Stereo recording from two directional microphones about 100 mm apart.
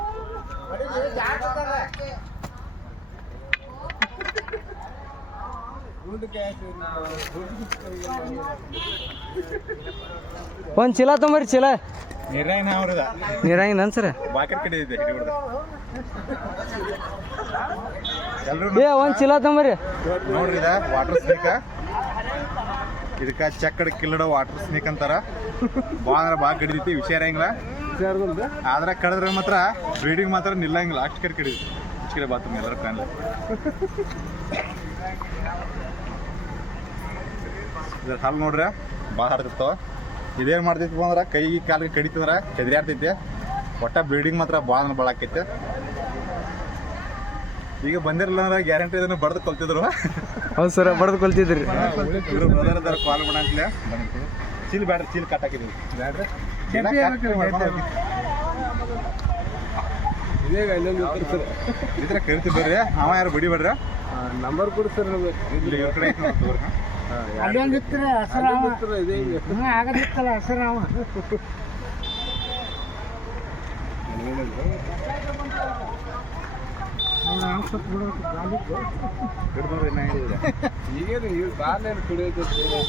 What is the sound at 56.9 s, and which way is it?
Speech, 20° right (ahead or behind).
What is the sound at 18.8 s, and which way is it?
Speech, 10° right (ahead or behind).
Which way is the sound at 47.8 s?
40° right (ahead or behind).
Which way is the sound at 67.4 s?
20° right (ahead or behind).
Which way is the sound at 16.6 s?
25° left (ahead or behind).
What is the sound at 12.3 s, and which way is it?
Speech, 90° right.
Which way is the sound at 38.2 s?
35° right (ahead or behind).